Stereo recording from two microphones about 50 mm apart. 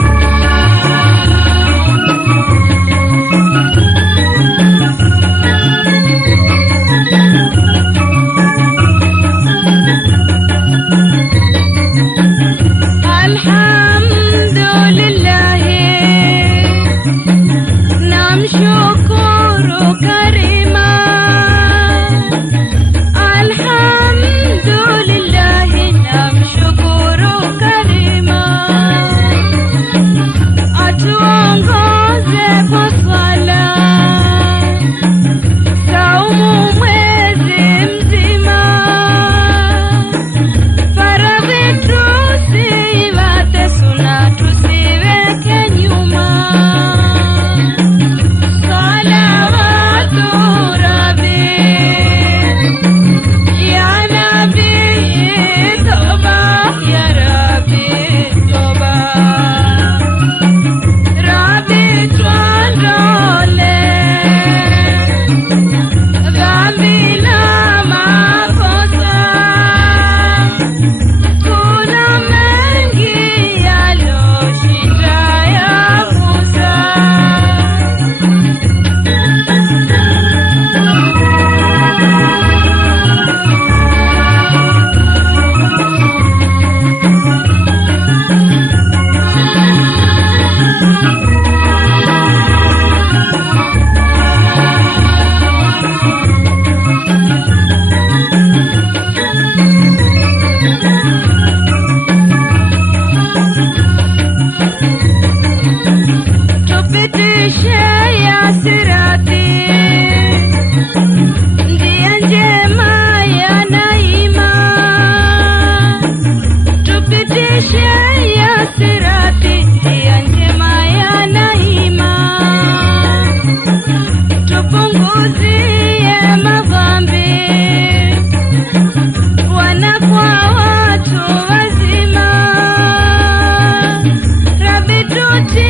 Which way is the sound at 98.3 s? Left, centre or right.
Right.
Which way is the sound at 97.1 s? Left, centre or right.
Right.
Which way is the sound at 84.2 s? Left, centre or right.
Right.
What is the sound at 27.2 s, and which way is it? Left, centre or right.
Music, right.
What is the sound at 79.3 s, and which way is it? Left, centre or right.
Music, right.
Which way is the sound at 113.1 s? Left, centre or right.
Right.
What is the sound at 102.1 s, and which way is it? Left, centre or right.
Music, right.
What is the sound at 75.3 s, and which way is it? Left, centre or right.
Music, right.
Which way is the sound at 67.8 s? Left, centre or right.
Right.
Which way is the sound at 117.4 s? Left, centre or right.
Right.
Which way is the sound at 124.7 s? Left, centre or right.
Right.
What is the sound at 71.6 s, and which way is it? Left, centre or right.
Music, right.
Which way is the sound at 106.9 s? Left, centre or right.
Right.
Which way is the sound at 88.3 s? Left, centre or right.
Right.